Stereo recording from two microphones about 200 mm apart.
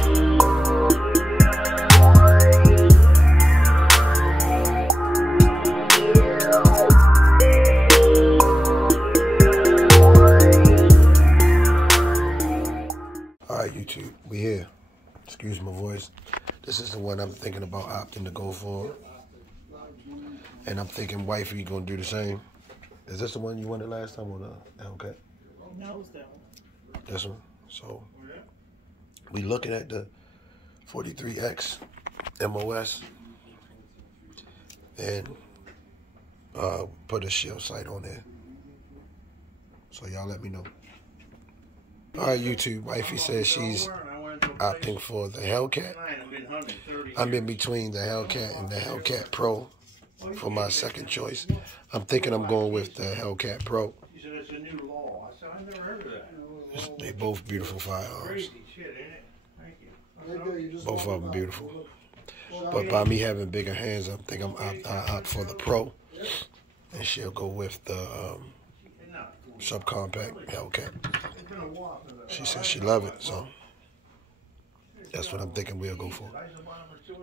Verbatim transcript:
YouTube, we here. Excuse my voice. This is the one I'm thinking about opting to go for. And I'm thinking, wifey, you gonna do the same? Is this the one you wanted last time or the Hellcat? No, it's that one. This one? So, we looking at the forty-three X M O S. And uh, put a shield sight on there. So y'all let me know. All right, YouTube. Wifey says she's opting for the Hellcat. I'm in between the Hellcat and the Hellcat Pro for my second choice. I'm thinking I'm going with the Hellcat Pro. They both beautiful firearms. Both of them beautiful. But by me having bigger hands, I think I'm opt, I opt for the Pro, and she'll go with the um, subcompact Hellcat. She says she love it, so that's what I'm thinking we'll go for.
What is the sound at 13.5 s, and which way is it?
Music, 10° left (ahead or behind).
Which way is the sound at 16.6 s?
15° left (ahead or behind).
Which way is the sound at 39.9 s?
15° left (ahead or behind).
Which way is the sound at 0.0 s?
Centre (ahead or behind).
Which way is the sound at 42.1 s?
20° left (ahead or behind).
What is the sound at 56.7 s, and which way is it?
Speech, 5° right (ahead or behind).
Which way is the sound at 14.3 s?
Centre (ahead or behind).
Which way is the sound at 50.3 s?
10° left (ahead or behind).